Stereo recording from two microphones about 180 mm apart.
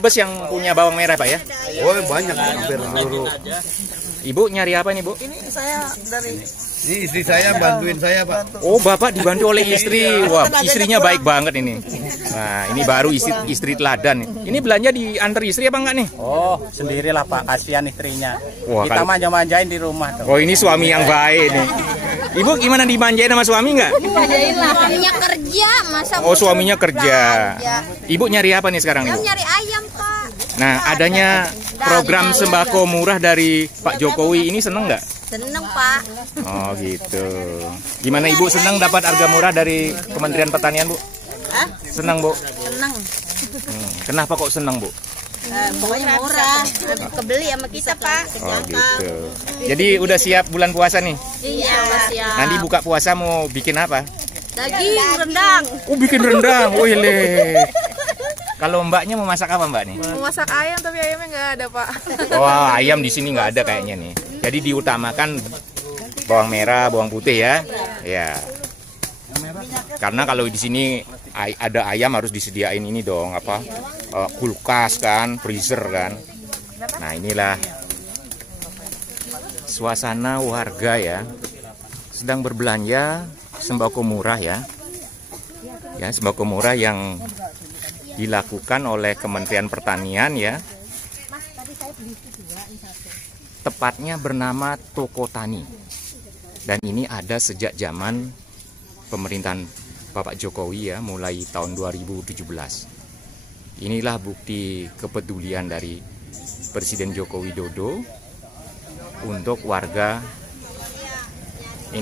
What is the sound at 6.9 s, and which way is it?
A man's voice, 60° right (ahead or behind).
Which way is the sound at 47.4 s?
Centre (ahead or behind).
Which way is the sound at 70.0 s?
Centre (ahead or behind).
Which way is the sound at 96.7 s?
15° left (ahead or behind).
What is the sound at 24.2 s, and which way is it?
Speech, 55° left (ahead or behind).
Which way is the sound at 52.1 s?
Centre (ahead or behind).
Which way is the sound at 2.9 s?
25° right (ahead or behind).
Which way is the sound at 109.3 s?
5° left (ahead or behind).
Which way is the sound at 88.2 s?
10° left (ahead or behind).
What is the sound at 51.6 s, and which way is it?
A child's voice, 45° left (ahead or behind).